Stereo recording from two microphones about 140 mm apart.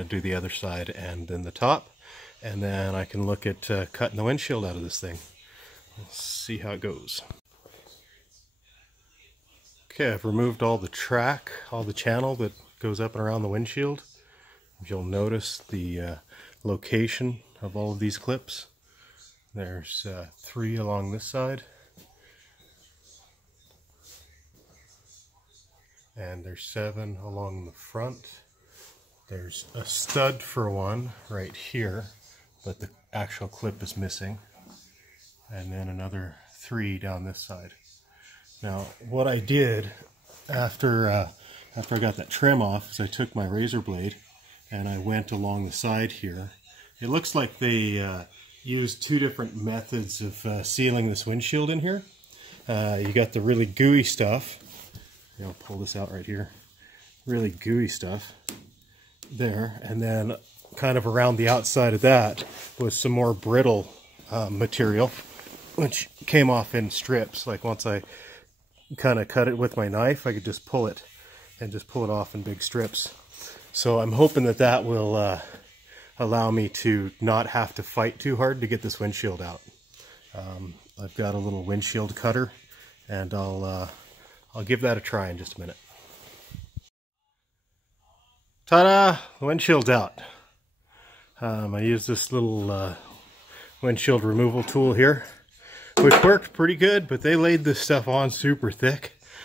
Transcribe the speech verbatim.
do the other side and then the top, and then I can look at uh, cutting the windshield out of this thing. Let's see how it goes. Okay, I've removed all the track, all the channel that goes up and around the windshield. You'll notice the uh, location of all of these clips. There's uh, three along this side, and there's seven along the front. There's a stud for one right here, but the actual clip is missing, and then another three down this side. Now what I did after uh, after I got that trim off is I took my razor blade and I went along the side here. It looks like they uh, used two different methods of uh, sealing this windshield in here. Uh, you got the really gooey stuff. I'll pull this out right here. Really gooey stuff there, and then kind of around the outside of that was some more brittle uh, material, which came off in strips. Like once I kind of cut it with my knife, I could just pull it and just pull it off in big strips. So I'm hoping that that will uh, allow me to not have to fight too hard to get this windshield out. Um, I've got a little windshield cutter, and I'll uh, I'll give that a try in just a minute. Ta-da! The windshield's out. Um, I used this little uh, windshield removal tool here, which worked pretty good, but they laid this stuff on super thick.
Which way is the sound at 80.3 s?
30° right (ahead or behind).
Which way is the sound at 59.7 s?
25° right (ahead or behind).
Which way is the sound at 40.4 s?
30° right (ahead or behind).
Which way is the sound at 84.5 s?
10° right (ahead or behind).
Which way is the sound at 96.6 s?
Centre (ahead or behind).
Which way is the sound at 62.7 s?
10° left (ahead or behind).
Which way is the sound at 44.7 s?
55° right (ahead or behind).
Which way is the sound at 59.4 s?
35° right (ahead or behind).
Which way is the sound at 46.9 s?
45° right (ahead or behind).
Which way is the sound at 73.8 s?
5° right (ahead or behind).